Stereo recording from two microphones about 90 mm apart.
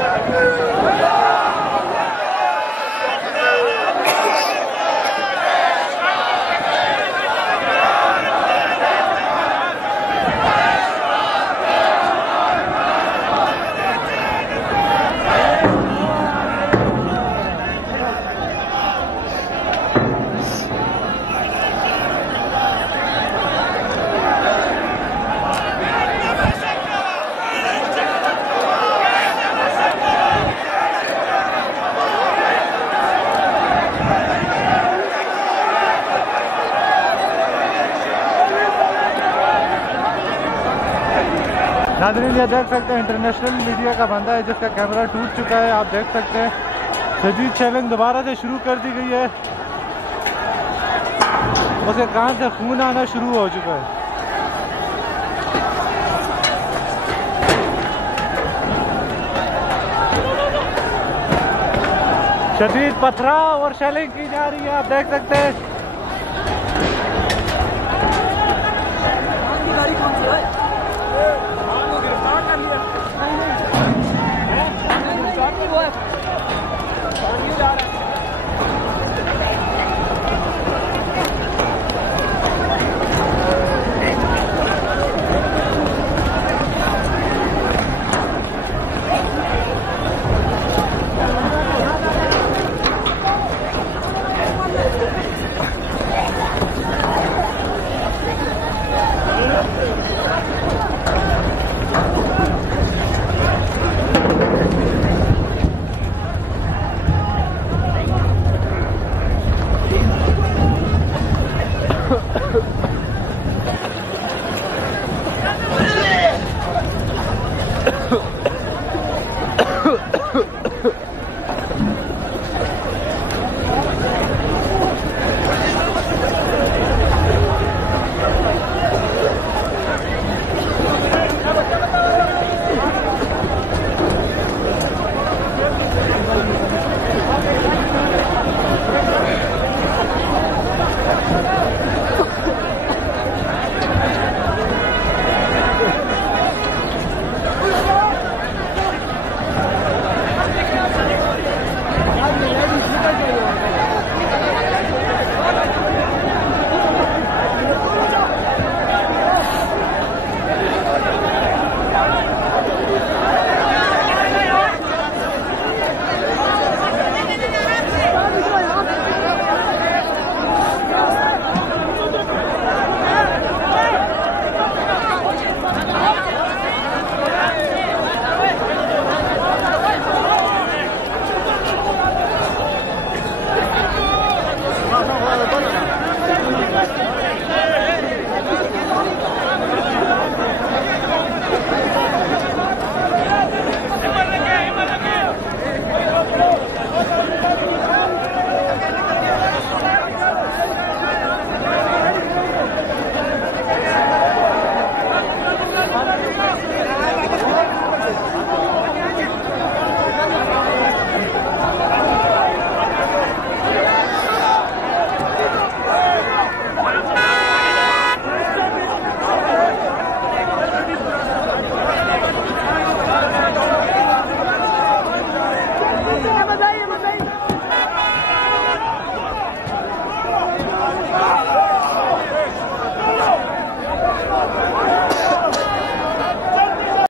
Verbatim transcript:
नाज़रीन ये देख सकते हैं इंटरनेशनल मीडिया का बंदा है जिसका कैमरा टूट चुका है। आप देख सकते हैं शदीद शेलिंग दोबारा से शुरू कर दी गई है, उसके कान से खून आना शुरू हो चुका है। शदीद पथराव और शेलिंग की जा रही है, आप देख सकते हैं।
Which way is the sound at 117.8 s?
20° right (ahead or behind).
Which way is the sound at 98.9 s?
25° right (ahead or behind).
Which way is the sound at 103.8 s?
20° right (ahead or behind).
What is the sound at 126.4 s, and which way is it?
Chatter, 20° right (ahead or behind).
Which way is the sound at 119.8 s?
20° left (ahead or behind).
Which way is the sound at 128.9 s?
20° right (ahead or behind).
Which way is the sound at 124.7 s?
20° right (ahead or behind).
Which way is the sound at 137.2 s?
20° right (ahead or behind).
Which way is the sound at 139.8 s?
25° right (ahead or behind).